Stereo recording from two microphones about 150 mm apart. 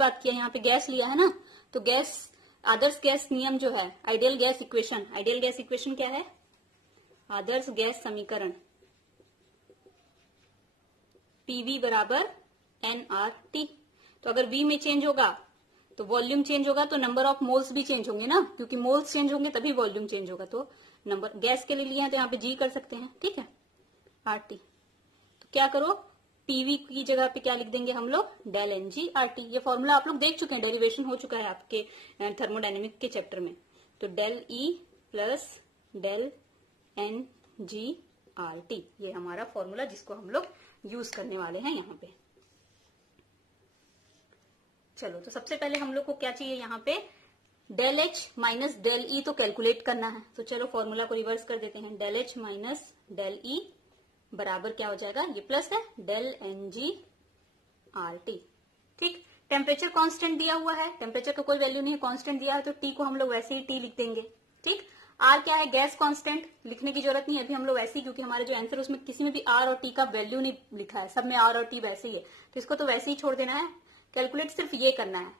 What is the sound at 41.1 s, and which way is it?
A woman's voice, 30° right (ahead or behind).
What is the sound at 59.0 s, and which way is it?
Speech, 15° right (ahead or behind).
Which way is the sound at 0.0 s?
35° right (ahead or behind).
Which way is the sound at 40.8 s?
20° right (ahead or behind).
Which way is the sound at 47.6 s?
30° right (ahead or behind).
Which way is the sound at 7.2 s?
40° right (ahead or behind).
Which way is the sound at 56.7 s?
30° right (ahead or behind).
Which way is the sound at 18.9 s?
25° right (ahead or behind).